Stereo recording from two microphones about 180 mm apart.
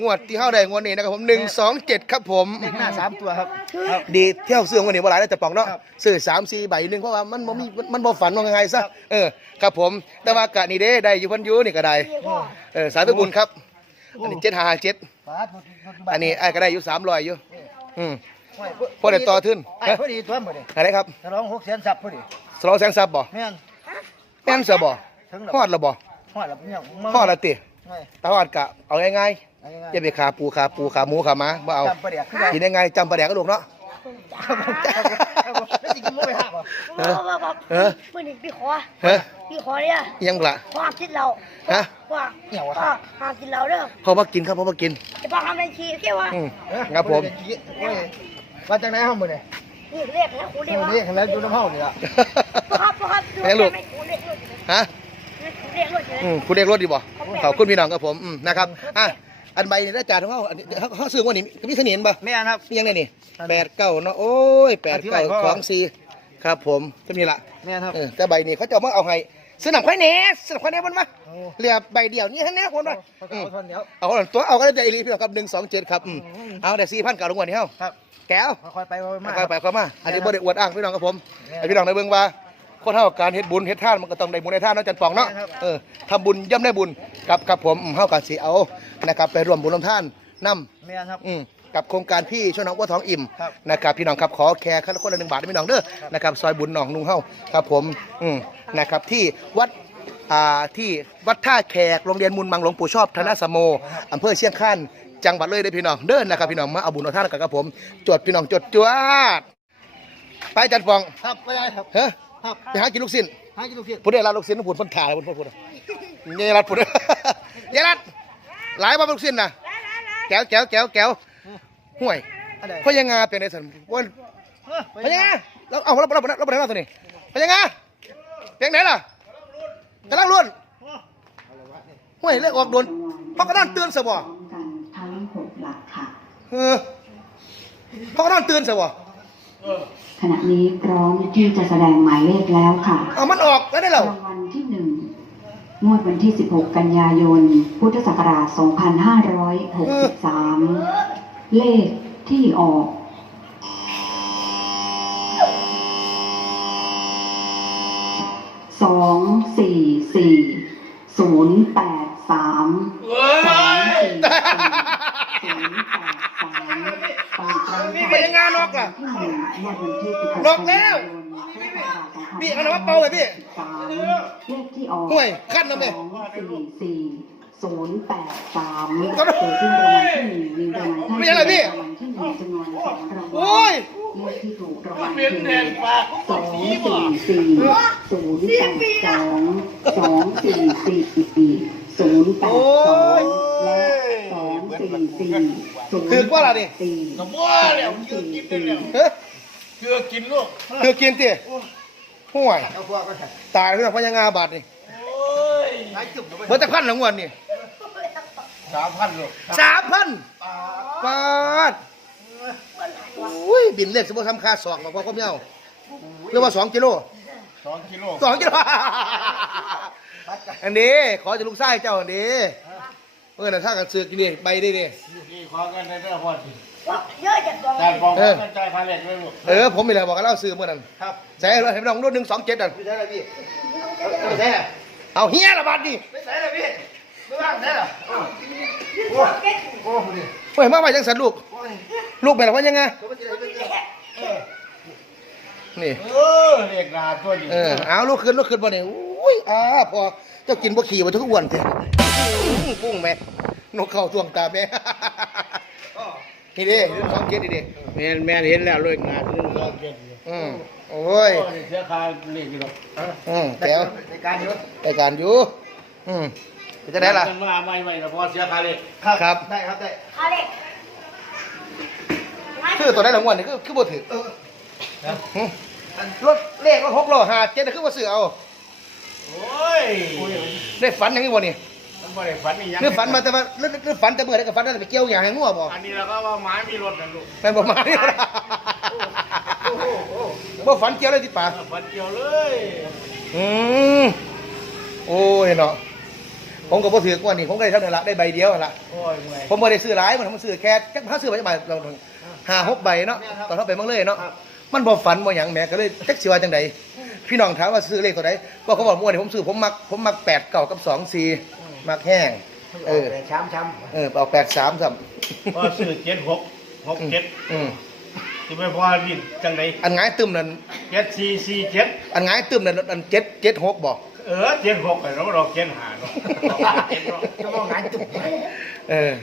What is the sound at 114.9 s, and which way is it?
Speech, 45° left (ahead or behind).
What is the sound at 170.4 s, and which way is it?
A man's voice, 20° left (ahead or behind).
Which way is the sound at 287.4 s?
10° left (ahead or behind).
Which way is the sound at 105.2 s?
Centre (ahead or behind).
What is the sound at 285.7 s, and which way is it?
A man's voice, 5° left (ahead or behind).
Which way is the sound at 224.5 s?
40° left (ahead or behind).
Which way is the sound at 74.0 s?
Centre (ahead or behind).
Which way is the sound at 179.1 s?
15° left (ahead or behind).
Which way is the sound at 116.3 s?
Centre (ahead or behind).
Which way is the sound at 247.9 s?
15° left (ahead or behind).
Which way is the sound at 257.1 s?
10° left (ahead or behind).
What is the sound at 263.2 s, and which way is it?
Speech, 15° right (ahead or behind).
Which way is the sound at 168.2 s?
10° left (ahead or behind).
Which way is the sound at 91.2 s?
40° left (ahead or behind).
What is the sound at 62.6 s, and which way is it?
A man's voice, 35° left (ahead or behind).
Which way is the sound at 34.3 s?
15° right (ahead or behind).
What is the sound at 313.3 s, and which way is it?
Speech, 10° right (ahead or behind).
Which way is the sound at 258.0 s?
60° left (ahead or behind).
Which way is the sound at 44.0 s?
10° left (ahead or behind).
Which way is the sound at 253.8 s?
20° left (ahead or behind).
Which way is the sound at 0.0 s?
Centre (ahead or behind).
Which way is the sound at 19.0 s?
Centre (ahead or behind).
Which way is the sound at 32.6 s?
15° left (ahead or behind).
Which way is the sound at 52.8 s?
15° right (ahead or behind).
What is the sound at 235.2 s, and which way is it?
A man's voice, 10° right (ahead or behind).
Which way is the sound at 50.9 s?
25° left (ahead or behind).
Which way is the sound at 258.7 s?
60° left (ahead or behind).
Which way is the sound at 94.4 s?
20° left (ahead or behind).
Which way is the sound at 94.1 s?
10° left (ahead or behind).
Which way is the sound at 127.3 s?
Centre (ahead or behind).